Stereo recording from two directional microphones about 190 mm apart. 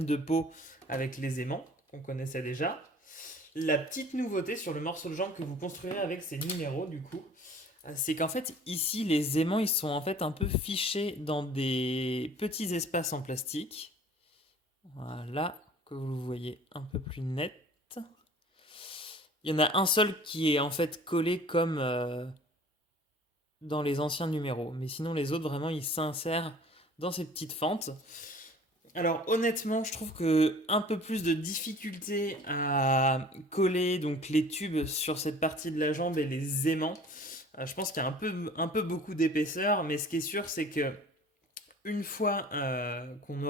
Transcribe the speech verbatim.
de peau avec les aimants, qu'on connaissait déjà. La petite nouveauté sur le morceau de jambe que vous construirez avec ces numéros, du coup, c'est qu'en fait, ici, les aimants, ils sont en fait un peu fichés dans des petits espaces en plastique. Voilà, que vous le voyez un peu plus net. Il y en a un seul qui est en fait collé comme euh, dans les anciens numéros. Mais sinon, les autres, vraiment, ils s'insèrent dans ces petites fentes. Alors honnêtement, je trouve que un peu plus de difficulté à coller donc, les tubes sur cette partie de la jambe et les aimants. Euh, je pense qu'il y a un peu, un peu beaucoup d'épaisseur, mais ce qui est sûr, c'est que une fois euh, qu'on aura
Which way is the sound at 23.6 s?
25° left (ahead or behind).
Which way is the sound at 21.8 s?
25° left (ahead or behind).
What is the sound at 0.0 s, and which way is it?
Speech, 35° left (ahead or behind).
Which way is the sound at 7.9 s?
45° left (ahead or behind).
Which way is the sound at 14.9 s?
30° left (ahead or behind).